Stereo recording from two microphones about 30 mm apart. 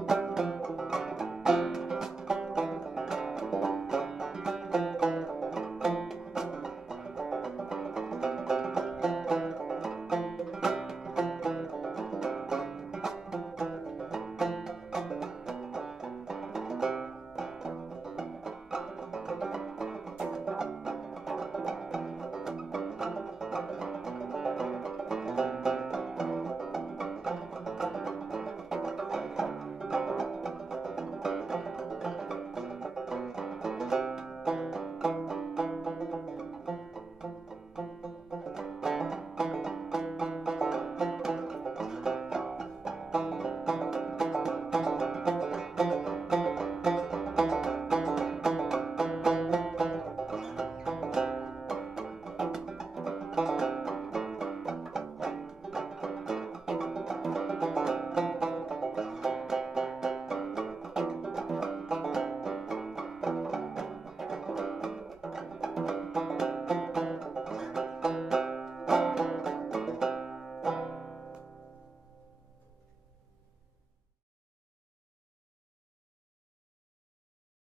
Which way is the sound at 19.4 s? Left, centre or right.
Centre.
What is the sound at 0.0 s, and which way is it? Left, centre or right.
Banjo, centre.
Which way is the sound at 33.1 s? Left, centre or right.
Centre.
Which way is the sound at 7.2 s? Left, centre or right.
Centre.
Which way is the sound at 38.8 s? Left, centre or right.
Centre.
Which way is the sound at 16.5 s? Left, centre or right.
Centre.